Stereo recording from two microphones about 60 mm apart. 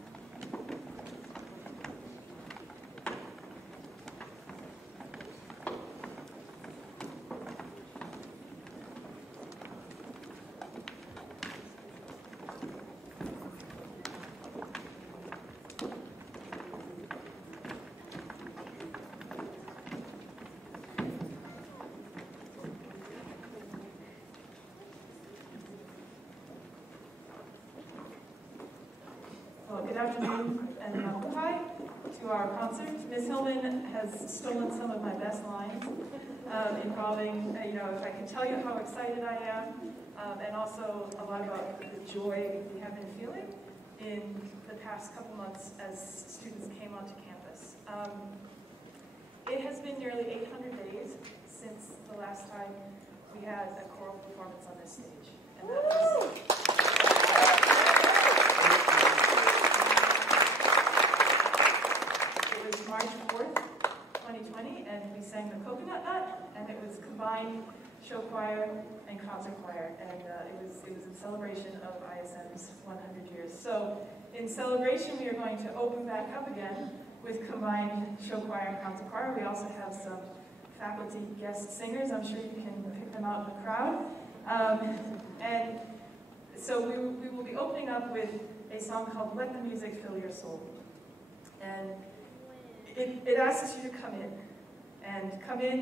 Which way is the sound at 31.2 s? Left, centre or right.
Centre.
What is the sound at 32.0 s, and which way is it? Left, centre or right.
A woman's voice, centre.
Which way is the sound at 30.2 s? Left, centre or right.
Centre.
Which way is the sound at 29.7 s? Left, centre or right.
Centre.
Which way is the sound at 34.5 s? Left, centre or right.
Centre.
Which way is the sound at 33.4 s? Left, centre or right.
Centre.